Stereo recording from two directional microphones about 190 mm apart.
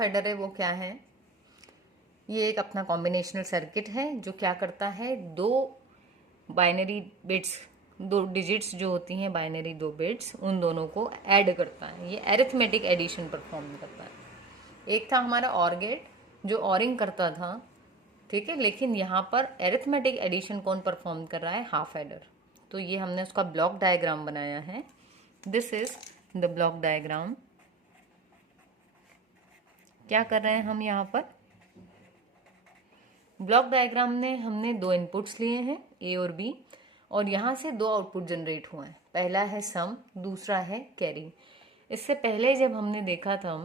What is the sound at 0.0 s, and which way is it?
Speech, 20° right (ahead or behind).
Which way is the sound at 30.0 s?
40° right (ahead or behind).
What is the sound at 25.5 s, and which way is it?
A woman's voice, 40° right (ahead or behind).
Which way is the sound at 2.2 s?
20° right (ahead or behind).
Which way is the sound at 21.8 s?
25° right (ahead or behind).